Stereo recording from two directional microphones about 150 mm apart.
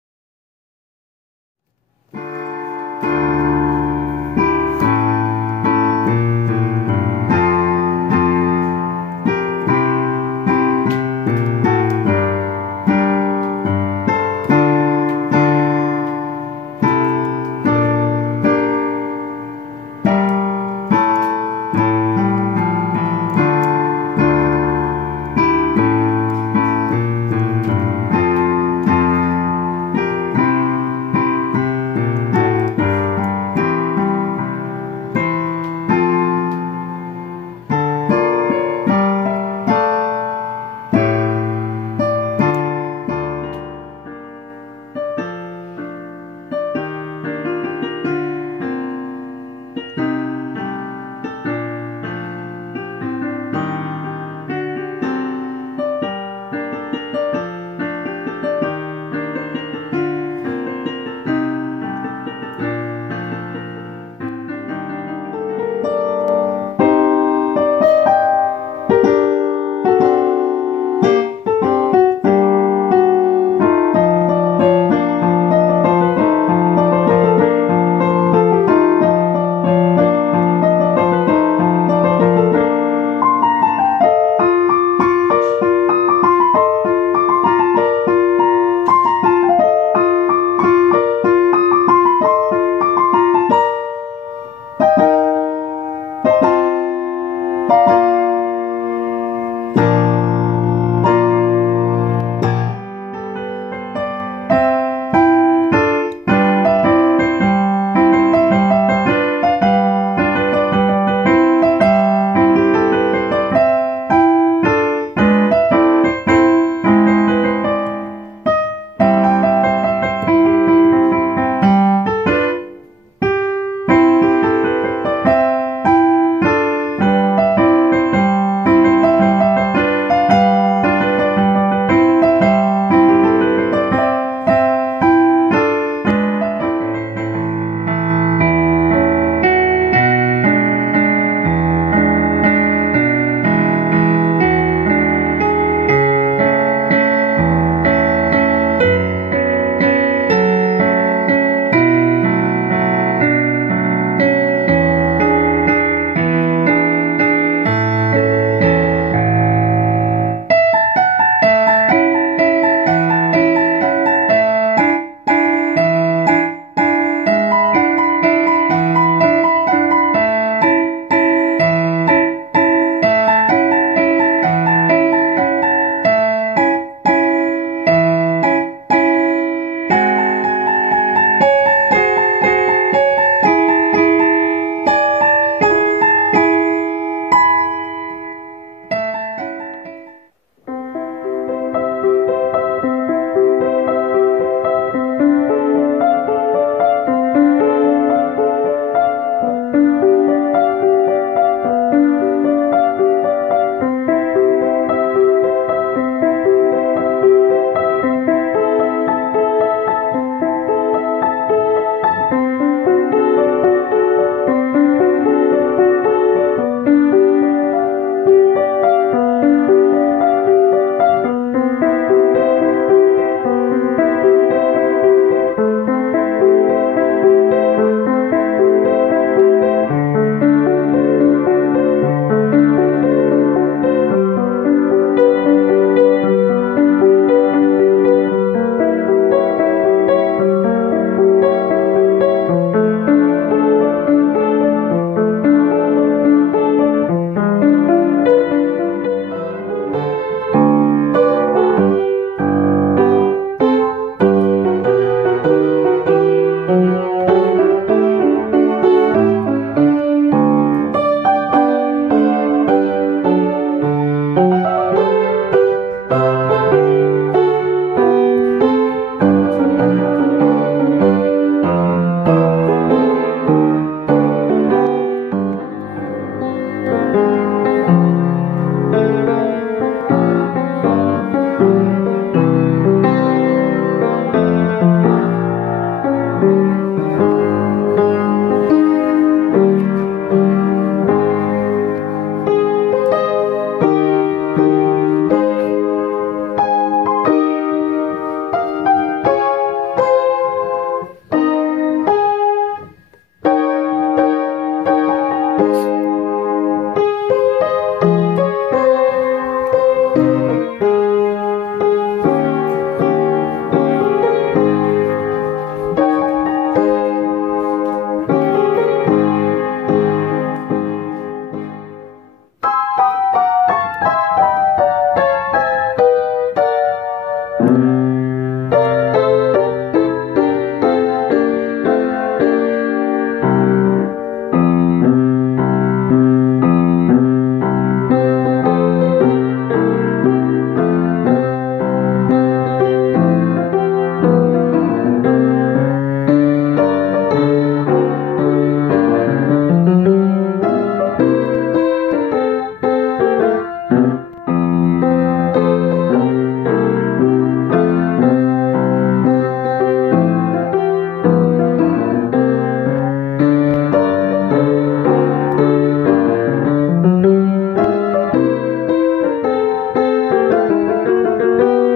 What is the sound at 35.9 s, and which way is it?
Keyboard, 50° right (ahead or behind).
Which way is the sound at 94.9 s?
40° right (ahead or behind).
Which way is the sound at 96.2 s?
10° right (ahead or behind).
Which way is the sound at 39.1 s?
55° right (ahead or behind).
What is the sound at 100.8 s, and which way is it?
Music, 10° right (ahead or behind).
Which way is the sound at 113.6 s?
20° left (ahead or behind).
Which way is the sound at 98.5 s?
55° right (ahead or behind).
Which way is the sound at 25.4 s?
60° right (ahead or behind).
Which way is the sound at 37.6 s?
45° right (ahead or behind).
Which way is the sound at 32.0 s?
55° right (ahead or behind).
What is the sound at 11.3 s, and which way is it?
Keyboard, 55° right (ahead or behind).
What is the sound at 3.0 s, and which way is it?
Keyboard, 50° right (ahead or behind).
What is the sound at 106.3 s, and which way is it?
Music, 20° left (ahead or behind).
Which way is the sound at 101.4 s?
40° right (ahead or behind).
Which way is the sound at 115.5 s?
25° left (ahead or behind).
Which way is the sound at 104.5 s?
20° left (ahead or behind).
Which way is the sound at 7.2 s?
50° right (ahead or behind).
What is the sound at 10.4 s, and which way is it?
Music, 55° right (ahead or behind).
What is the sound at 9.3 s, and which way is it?
Keyboard, 65° right (ahead or behind).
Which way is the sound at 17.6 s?
55° right (ahead or behind).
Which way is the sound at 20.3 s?
60° right (ahead or behind).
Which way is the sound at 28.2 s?
50° right (ahead or behind).